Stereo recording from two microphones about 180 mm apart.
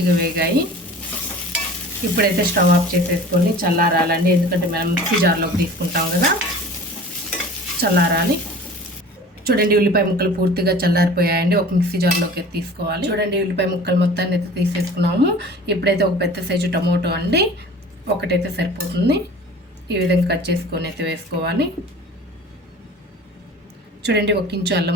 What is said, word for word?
వేగాయి. ఇప్పుడైతే stove off చేసేసుకొని చల్లారాలండి, ఎందుకంటే మనం మిక్సీ జార్లోకి తీసుకుంటాం కదా, చల్లారాలి. చూడండి ఉల్లిపాయ ముక్కలు పూర్తిగా చల్లారిపోయాయండి. ఒక మిక్సీ జార్లోకి తీసుకోవాలి. చూడండి ఉల్లిపాయ ముక్కలు మొత్తాన్ని అయితే తీసేసుకున్నాము. ఇప్పుడైతే ఒక పెద్ద సైజు టమోటో అండి, ఒకటైతే సరిపోతుంది. ఈ విధంగా కట్ చేసుకొని అయితే వేసుకోవాలి. చూడండి ఒక ఇంచు అల్లం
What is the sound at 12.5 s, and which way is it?
Speech, 65° right (ahead or behind).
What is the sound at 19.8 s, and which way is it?
Speech, 70° right (ahead or behind).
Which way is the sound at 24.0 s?
70° right (ahead or behind).